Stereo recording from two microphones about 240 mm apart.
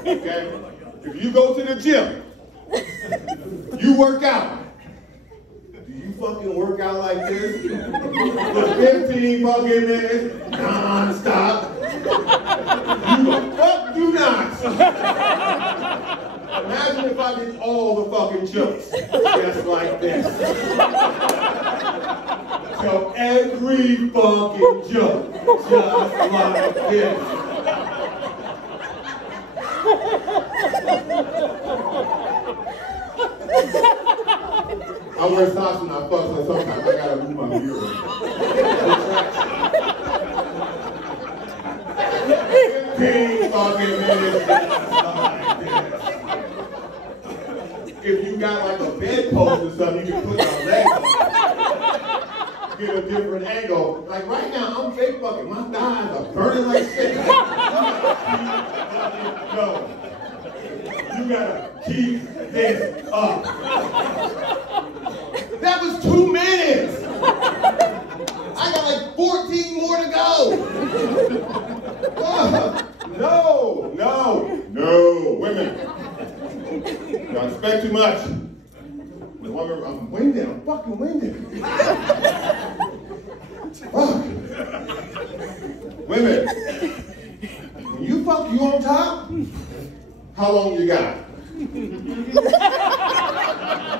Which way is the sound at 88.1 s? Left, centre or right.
Centre.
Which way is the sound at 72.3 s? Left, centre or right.
Centre.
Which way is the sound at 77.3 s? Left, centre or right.
Centre.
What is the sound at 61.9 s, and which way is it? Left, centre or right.
Speech, centre.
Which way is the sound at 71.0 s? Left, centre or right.
Centre.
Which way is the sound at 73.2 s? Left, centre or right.
Centre.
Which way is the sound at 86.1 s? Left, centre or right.
Centre.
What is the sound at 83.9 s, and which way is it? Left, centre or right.
Dog, centre.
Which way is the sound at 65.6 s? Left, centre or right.
Centre.